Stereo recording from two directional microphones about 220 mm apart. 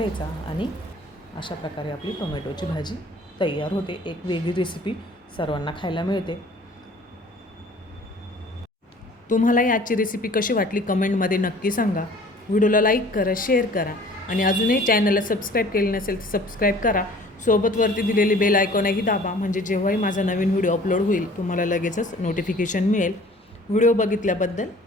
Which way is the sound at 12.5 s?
40° left (ahead or behind).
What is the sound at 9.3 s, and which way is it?
A woman's voice, 35° left (ahead or behind).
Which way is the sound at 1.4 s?
20° left (ahead or behind).